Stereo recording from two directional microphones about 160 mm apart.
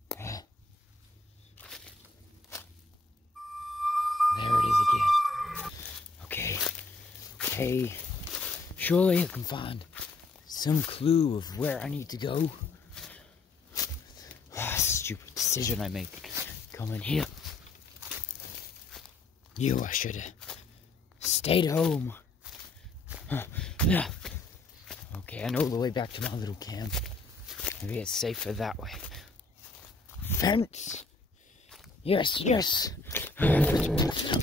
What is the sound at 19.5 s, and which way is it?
Speech, 50° left (ahead or behind).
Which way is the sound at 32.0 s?
35° left (ahead or behind).